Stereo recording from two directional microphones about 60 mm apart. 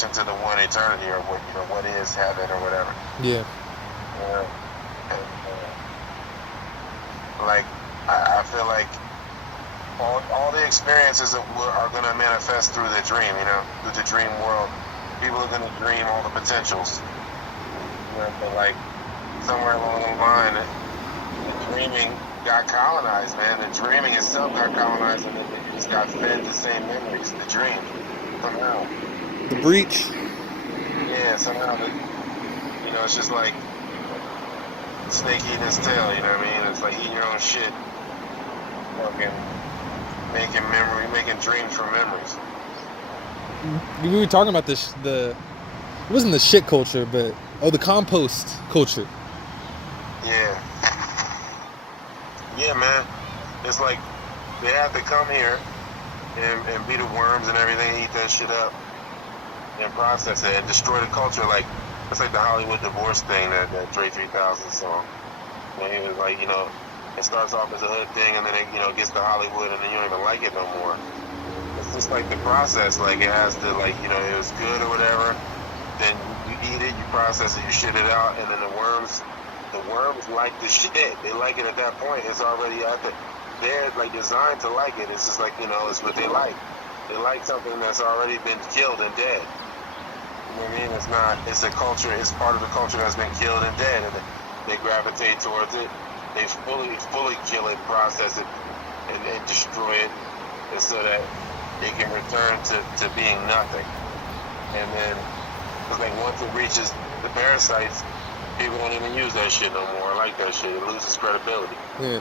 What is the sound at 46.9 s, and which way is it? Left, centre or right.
Speech, right.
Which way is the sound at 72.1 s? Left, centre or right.
Left.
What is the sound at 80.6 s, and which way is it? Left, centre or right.
Speech, left.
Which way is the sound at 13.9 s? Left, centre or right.
Left.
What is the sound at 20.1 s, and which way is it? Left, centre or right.
Speech, left.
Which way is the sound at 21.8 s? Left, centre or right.
Left.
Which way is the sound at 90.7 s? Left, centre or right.
Left.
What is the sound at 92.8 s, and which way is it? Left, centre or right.
Speech, left.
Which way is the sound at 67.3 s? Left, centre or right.
Left.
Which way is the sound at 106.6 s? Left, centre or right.
Left.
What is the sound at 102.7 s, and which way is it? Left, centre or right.
Speech, left.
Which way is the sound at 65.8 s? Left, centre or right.
Left.